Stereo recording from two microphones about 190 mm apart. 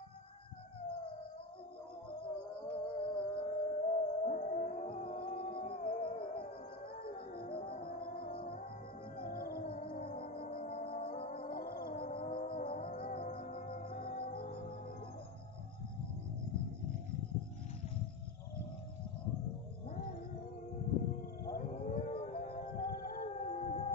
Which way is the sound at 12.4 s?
40° left (ahead or behind).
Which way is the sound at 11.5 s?
50° left (ahead or behind).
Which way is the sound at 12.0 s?
50° left (ahead or behind).